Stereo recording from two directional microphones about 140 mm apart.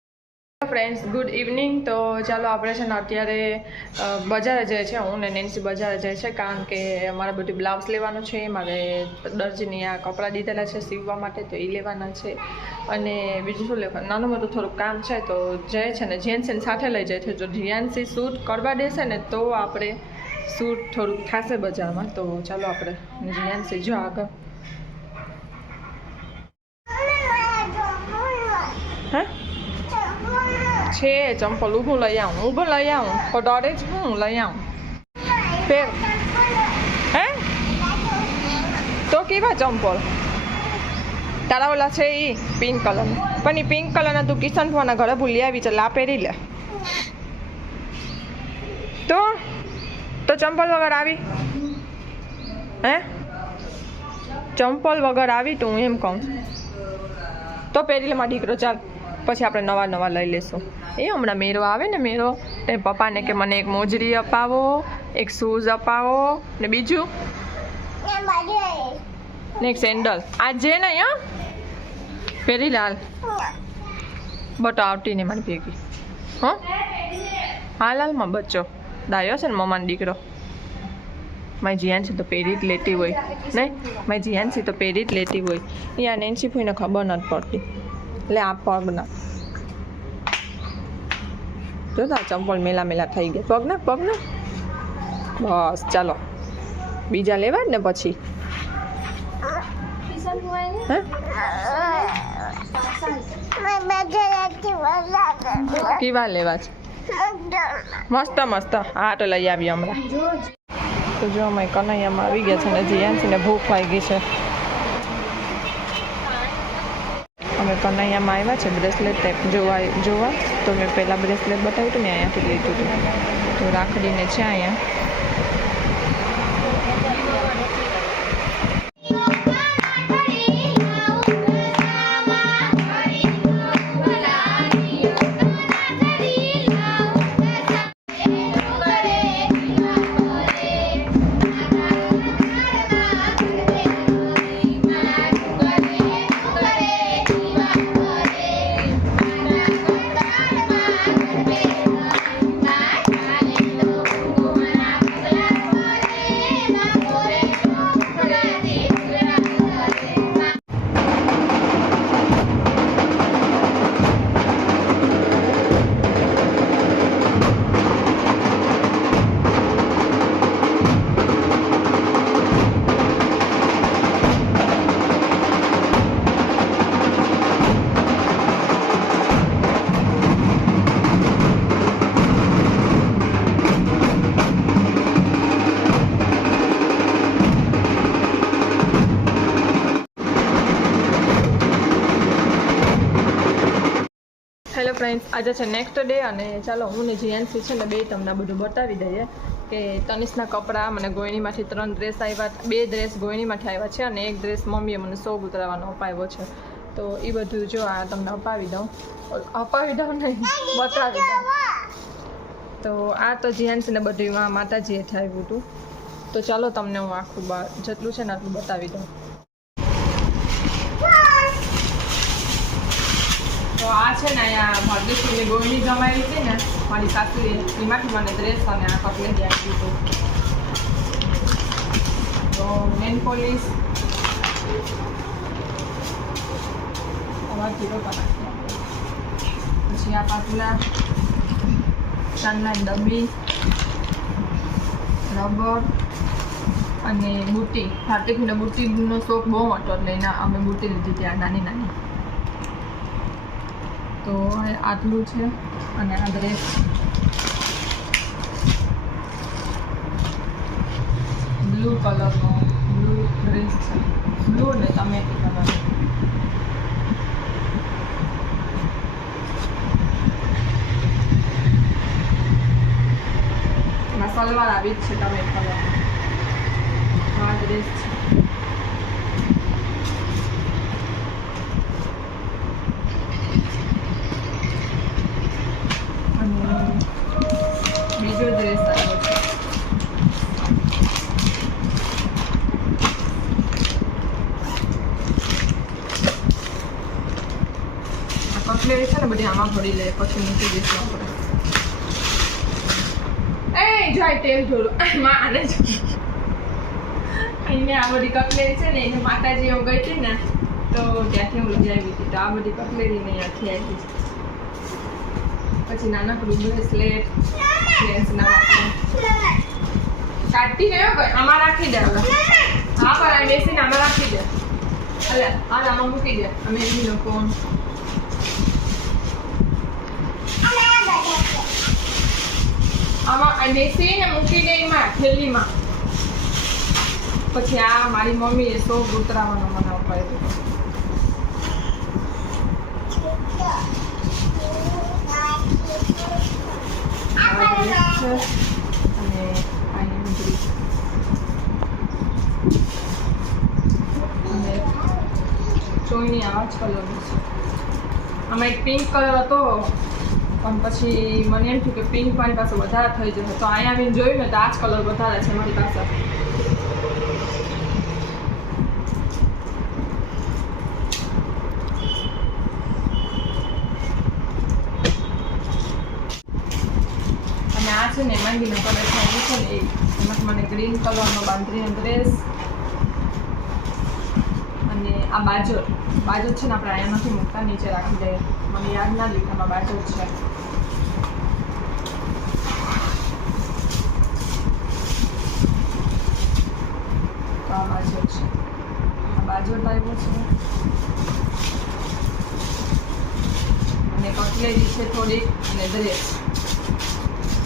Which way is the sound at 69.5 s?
35° left (ahead or behind).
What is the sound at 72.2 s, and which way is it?
A woman's voice, 35° left (ahead or behind).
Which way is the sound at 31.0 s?
5° right (ahead or behind).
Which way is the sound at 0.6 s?
5° left (ahead or behind).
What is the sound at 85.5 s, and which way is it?
A man's voice, 20° right (ahead or behind).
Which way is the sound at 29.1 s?
Centre (ahead or behind).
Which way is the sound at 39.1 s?
Centre (ahead or behind).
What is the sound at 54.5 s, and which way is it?
Speech, 10° left (ahead or behind).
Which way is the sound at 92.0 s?
20° right (ahead or behind).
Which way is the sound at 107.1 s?
15° left (ahead or behind).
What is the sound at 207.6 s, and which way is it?
Speech, 15° left (ahead or behind).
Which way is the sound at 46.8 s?
5° left (ahead or behind).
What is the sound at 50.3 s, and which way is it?
Speech, 15° left (ahead or behind).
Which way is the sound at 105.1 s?
15° left (ahead or behind).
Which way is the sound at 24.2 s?
5° left (ahead or behind).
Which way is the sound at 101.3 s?
5° left (ahead or behind).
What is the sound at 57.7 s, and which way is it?
Speech, 10° left (ahead or behind).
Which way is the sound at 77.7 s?
10° left (ahead or behind).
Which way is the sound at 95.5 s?
15° right (ahead or behind).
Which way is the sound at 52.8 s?
15° left (ahead or behind).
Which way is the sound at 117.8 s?
10° left (ahead or behind).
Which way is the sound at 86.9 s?
5° right (ahead or behind).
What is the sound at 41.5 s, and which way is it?
A woman's voice, centre (ahead or behind).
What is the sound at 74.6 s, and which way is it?
Speech, 5° left (ahead or behind).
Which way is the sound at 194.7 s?
10° left (ahead or behind).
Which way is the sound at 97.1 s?
15° right (ahead or behind).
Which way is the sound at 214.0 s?
90° left.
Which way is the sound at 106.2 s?
30° left (ahead or behind).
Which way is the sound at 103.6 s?
Centre (ahead or behind).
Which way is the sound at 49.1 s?
15° left (ahead or behind).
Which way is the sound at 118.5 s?
20° left (ahead or behind).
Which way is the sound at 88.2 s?
25° right (ahead or behind).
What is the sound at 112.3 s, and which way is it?
A woman's voice, 5° right (ahead or behind).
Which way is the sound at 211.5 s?
Centre (ahead or behind).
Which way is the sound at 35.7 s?
5° right (ahead or behind).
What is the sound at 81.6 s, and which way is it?
Speech, 10° left (ahead or behind).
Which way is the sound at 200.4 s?
15° left (ahead or behind).